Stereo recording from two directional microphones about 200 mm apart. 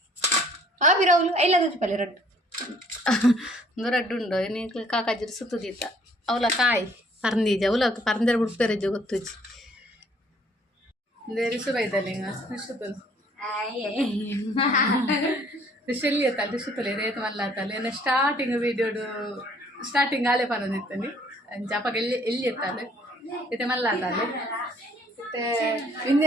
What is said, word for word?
अभि राहुल आईला तुझी पहिले रड्डू ರಡ್ಡುಂಡು ನೀನು ಕಾಕಾಜಿರು ಸುತ್ತುದಿತ್ತ ಅವಳ ಕಾಯಿ ಪರಂದೀಜ ಅವಳ ಪರಂದರ ಬಿಡ್ಪೇರೆ ಜೋ ಗೊತ್ತುಜಿ ದೇರಿ ಸುರೈದಲ್ಲಿ ಸುತ್ತಲು ರಿಷಲ್ಲಿ ಅತ್ತಲ್ಲಿ ಸುತ್ತಲೆ ರೇತ ಮಲ್ಲಾತಲ್ಲ ಏನು ಸ್ಟಾರ್ಟಿಂಗ್ ವೀಡಿಯೋಡು ಸ್ಟಾರ್ಟಿಂಗ್ ಆಲೆ ಪರಂದಿತ್ತನಿ ಜಾಪಗೆ ಎಲ್ಲಿ ಎಲ್ಲಿ ಎತ್ತಲ್ಲ ಇತ್ತೆ ಮಲ್ಲಾತಲ್ಲ ಮತ್ತೆ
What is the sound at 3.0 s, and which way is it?
Speech, centre (ahead or behind).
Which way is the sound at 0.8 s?
40° right (ahead or behind).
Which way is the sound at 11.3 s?
Centre (ahead or behind).